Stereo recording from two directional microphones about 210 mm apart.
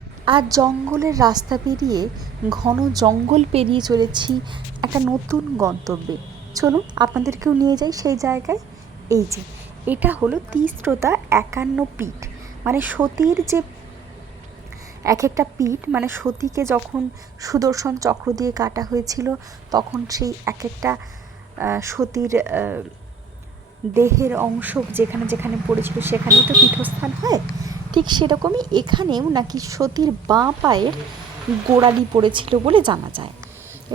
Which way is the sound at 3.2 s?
30° right (ahead or behind).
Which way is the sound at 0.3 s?
20° right (ahead or behind).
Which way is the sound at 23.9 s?
15° right (ahead or behind).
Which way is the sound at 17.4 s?
15° right (ahead or behind).